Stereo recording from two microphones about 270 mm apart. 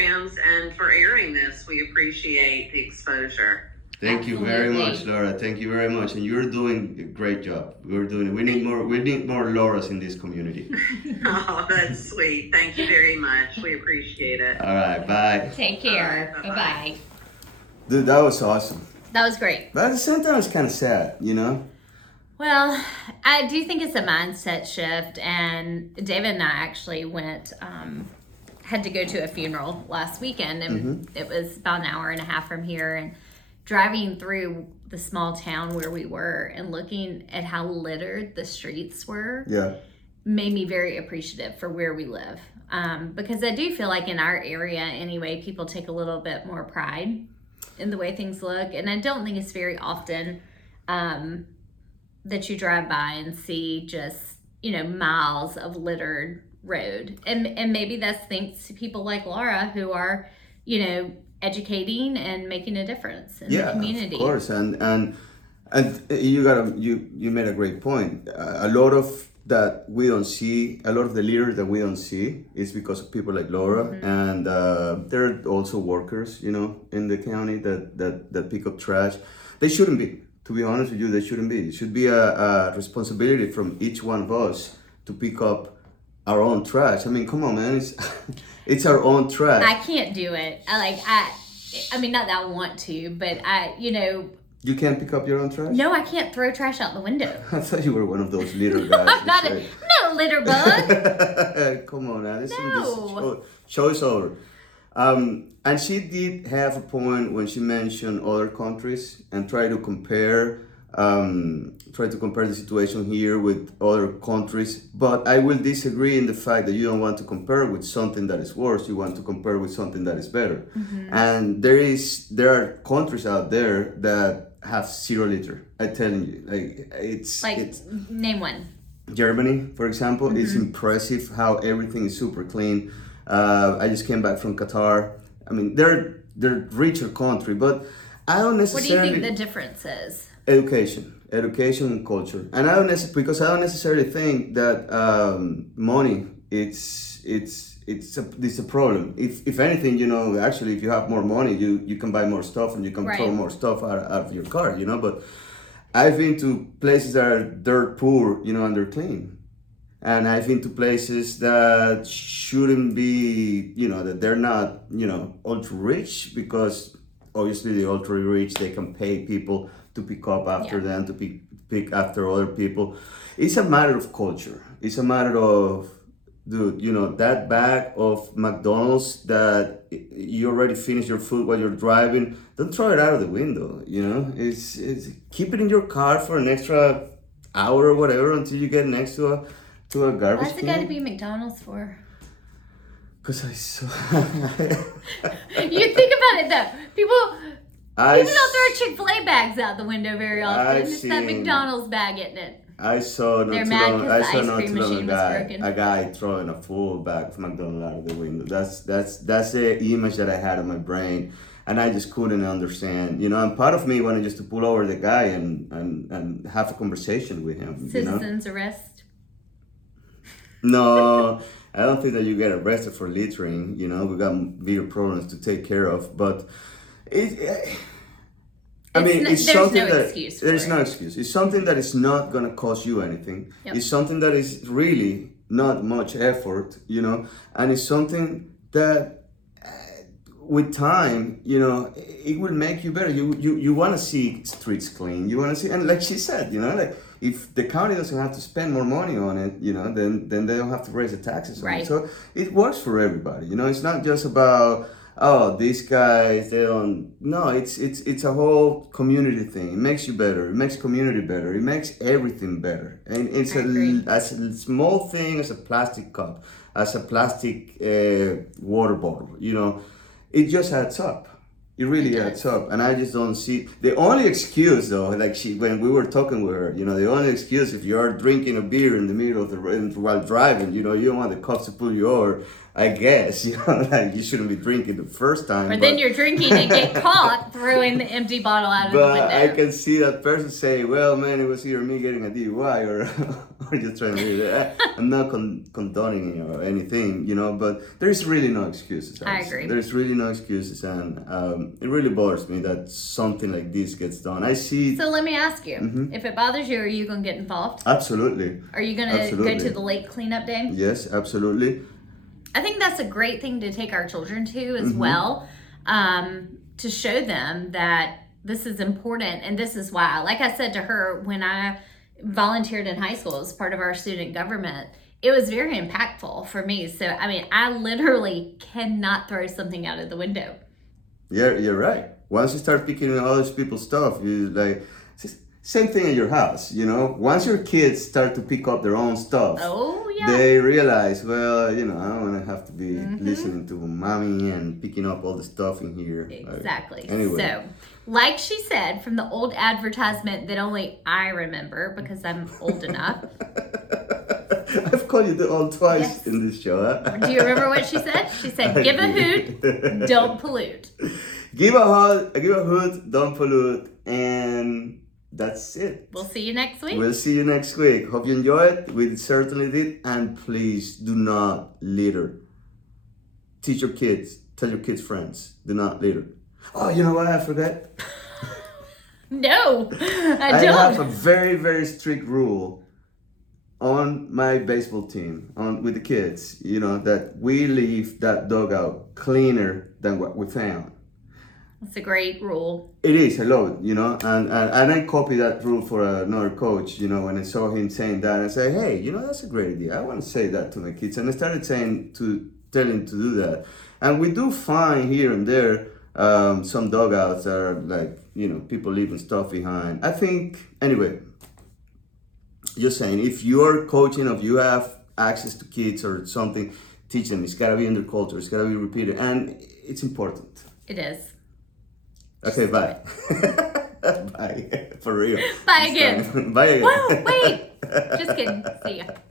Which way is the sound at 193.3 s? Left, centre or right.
Centre.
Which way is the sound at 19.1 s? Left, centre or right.
Centre.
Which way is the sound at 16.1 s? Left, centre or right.
Centre.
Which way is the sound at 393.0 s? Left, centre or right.
Centre.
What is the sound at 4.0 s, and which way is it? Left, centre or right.
Speech, centre.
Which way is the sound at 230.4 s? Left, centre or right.
Centre.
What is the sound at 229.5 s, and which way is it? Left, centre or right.
A woman's voice, centre.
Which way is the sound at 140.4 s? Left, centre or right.
Centre.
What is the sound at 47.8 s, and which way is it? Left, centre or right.
A woman's voice, centre.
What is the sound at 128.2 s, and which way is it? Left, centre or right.
A woman's voice, centre.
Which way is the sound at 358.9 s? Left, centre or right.
Centre.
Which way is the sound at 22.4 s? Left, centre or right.
Centre.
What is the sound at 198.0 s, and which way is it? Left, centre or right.
Speech, centre.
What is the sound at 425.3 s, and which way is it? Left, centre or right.
A woman's voice, centre.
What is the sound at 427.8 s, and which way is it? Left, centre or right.
Speech, centre.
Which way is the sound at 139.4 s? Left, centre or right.
Centre.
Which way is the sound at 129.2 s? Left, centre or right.
Centre.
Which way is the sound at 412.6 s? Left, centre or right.
Centre.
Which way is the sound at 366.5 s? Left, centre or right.
Centre.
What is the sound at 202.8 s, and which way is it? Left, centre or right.
Speech, centre.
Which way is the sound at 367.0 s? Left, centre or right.
Centre.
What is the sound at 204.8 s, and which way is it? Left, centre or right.
Speech, centre.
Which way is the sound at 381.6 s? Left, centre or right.
Centre.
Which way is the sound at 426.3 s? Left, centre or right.
Centre.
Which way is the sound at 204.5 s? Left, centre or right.
Centre.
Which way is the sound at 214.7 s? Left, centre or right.
Centre.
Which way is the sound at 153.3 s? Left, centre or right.
Centre.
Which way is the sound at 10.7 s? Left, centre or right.
Centre.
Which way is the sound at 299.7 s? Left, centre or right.
Centre.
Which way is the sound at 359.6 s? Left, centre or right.
Centre.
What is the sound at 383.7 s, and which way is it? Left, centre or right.
Speech, centre.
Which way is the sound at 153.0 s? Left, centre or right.
Centre.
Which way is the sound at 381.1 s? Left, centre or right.
Centre.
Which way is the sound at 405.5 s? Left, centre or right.
Centre.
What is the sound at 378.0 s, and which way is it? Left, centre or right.
Cough, centre.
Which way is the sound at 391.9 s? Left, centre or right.
Centre.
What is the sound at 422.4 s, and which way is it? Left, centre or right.
Speech, centre.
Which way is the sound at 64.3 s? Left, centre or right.
Centre.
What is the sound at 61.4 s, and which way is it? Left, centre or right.
A woman's voice, centre.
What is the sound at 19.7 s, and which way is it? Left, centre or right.
Speech, centre.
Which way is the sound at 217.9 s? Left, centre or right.
Centre.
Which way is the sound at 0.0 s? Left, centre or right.
Centre.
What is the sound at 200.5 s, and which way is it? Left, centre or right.
Speech, centre.